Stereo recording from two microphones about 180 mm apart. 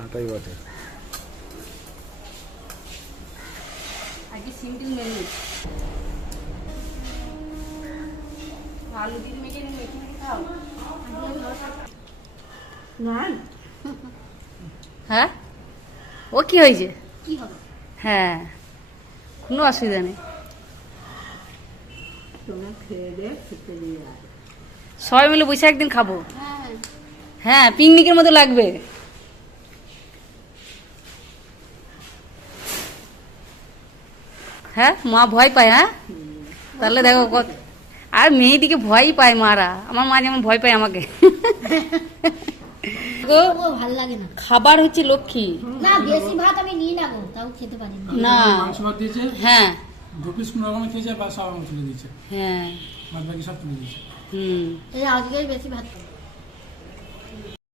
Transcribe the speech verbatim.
এটাই বটে আগে সিম্পল মেনু আলু দিয়ে মেখে মেখে খাও নান হ্যাঁ ও কি হয়েছে কি হবে হ্যাঁ কোনো অসুবিধা নেই তোমরা খেয়ে দে খেতে নিয়ে আয় সবাই মিলে বসে একদিন খাবো হ্যাঁ হ্যাঁ পিকনিকের মতো লাগবে হ্যাঁ মা ভয় পায় হ্যাঁ তাহলে দেখো আর মেয়েদিকে ভয়ই পায় মারা আমার মা যেমন ভয় পায় আমাকে ভালো লাগে না খাবার হচ্ছে লক্ষ্মী না বেশি ভাত আমি নিই না গো তাও খেতে পারি না মাংস ভাত দিয়েছে হ্যাঁ দু পিস কোন রকম খেয়েছে বা সব আমি তুলে দিয়েছে হ্যাঁ বাদ বাকি সব তুলে দিয়েছে হুম এই আজকেই বেশি ভাত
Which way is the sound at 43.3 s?
30° left (ahead or behind).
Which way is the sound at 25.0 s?
10° left (ahead or behind).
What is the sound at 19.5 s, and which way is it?
A woman's voice, 15° left (ahead or behind).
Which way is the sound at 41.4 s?
15° left (ahead or behind).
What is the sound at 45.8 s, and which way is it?
A child's voice, 50° left (ahead or behind).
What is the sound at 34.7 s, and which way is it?
A woman's voice, 15° left (ahead or behind).